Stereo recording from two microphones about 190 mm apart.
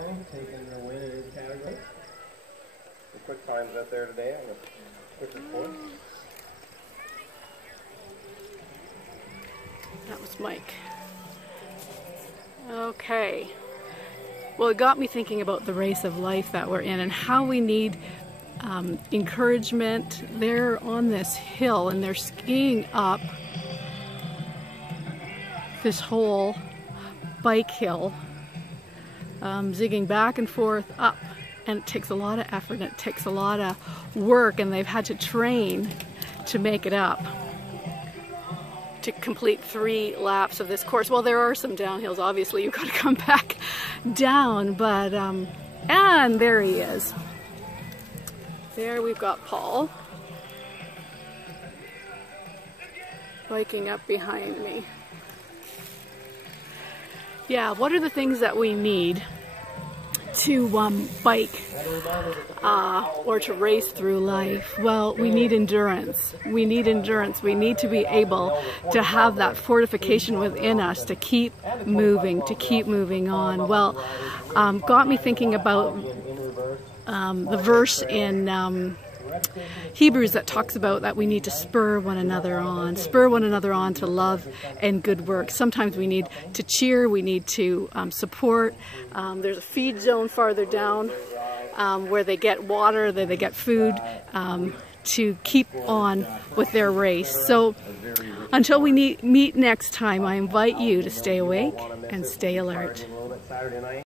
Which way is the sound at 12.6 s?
Centre (ahead or behind).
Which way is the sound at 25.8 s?
5° right (ahead or behind).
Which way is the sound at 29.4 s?
Centre (ahead or behind).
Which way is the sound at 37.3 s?
45° left (ahead or behind).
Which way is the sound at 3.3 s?
55° right (ahead or behind).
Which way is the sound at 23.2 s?
45° left (ahead or behind).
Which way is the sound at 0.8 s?
55° right (ahead or behind).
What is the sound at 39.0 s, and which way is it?
Speech, centre (ahead or behind).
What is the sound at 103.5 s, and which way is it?
A man's voice, 20° left (ahead or behind).